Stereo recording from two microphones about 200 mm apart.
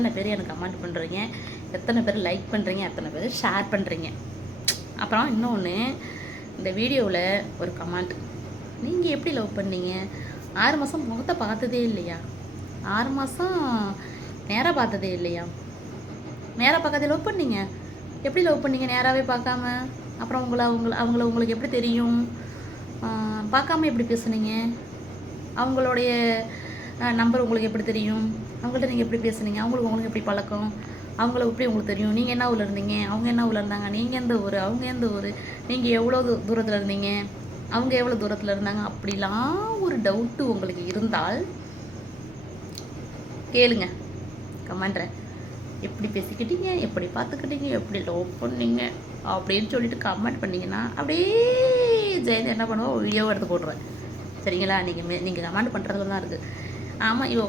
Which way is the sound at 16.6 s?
10° left (ahead or behind).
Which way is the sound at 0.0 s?
10° left (ahead or behind).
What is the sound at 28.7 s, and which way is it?
Speech, 10° left (ahead or behind).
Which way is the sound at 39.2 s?
15° left (ahead or behind).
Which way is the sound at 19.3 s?
15° left (ahead or behind).